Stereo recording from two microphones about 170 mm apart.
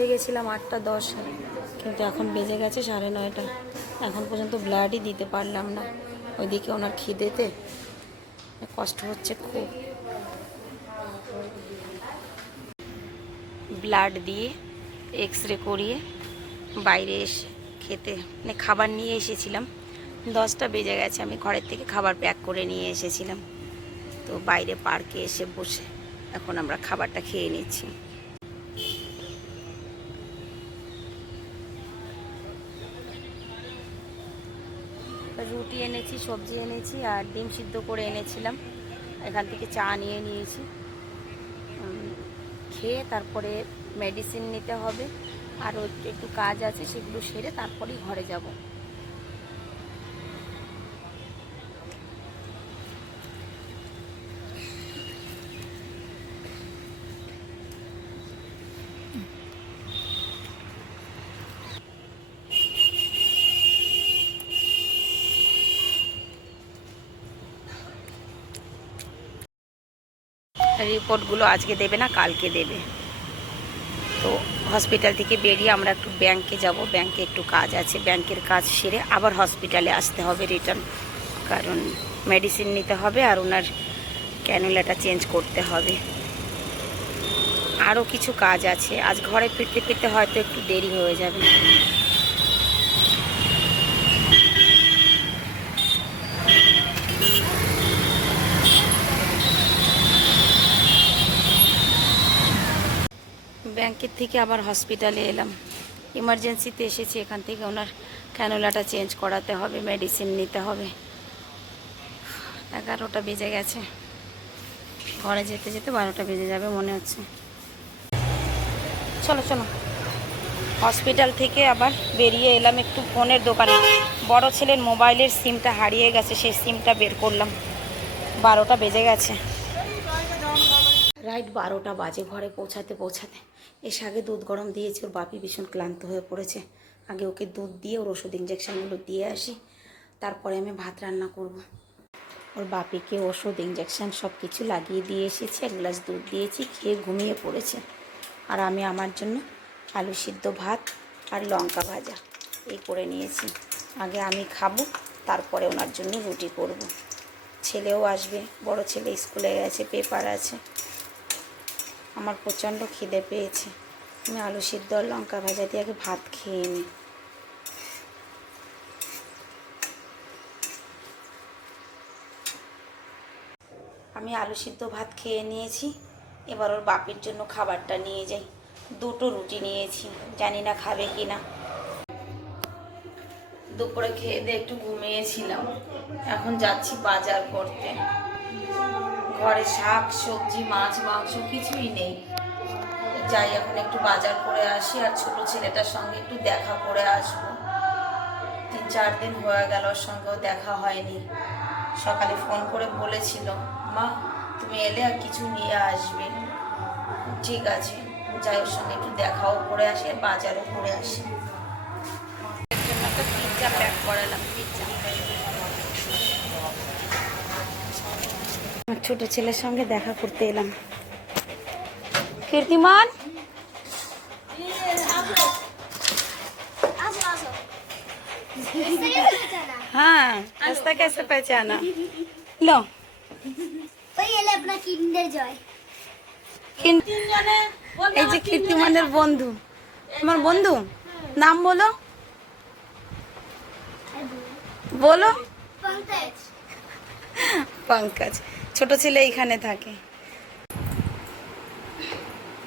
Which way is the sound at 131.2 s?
Centre (ahead or behind).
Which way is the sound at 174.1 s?
Centre (ahead or behind).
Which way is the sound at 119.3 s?
20° left (ahead or behind).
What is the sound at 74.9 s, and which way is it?
Speech, 15° left (ahead or behind).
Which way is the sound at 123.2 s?
10° left (ahead or behind).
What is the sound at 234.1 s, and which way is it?
A child's voice, 15° left (ahead or behind).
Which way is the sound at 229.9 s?
30° left (ahead or behind).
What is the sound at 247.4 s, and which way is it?
Speech, 5° right (ahead or behind).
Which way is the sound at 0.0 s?
15° left (ahead or behind).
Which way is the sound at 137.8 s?
5° left (ahead or behind).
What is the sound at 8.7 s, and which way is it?
A woman's voice, 20° left (ahead or behind).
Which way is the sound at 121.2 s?
10° left (ahead or behind).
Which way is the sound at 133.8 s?
Centre (ahead or behind).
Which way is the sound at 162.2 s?
Centre (ahead or behind).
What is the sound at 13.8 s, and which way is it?
Speech, 5° right (ahead or behind).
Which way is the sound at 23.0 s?
Centre (ahead or behind).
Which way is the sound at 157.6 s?
Centre (ahead or behind).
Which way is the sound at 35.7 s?
10° left (ahead or behind).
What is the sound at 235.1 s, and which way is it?
Speech, centre (ahead or behind).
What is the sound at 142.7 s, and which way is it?
Speech, 10° right (ahead or behind).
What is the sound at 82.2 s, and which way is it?
Speech, 5° left (ahead or behind).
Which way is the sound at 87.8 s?
10° right (ahead or behind).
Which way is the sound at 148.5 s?
5° right (ahead or behind).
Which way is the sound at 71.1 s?
15° left (ahead or behind).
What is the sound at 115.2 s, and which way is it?
A woman's voice, 5° right (ahead or behind).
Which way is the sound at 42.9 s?
10° left (ahead or behind).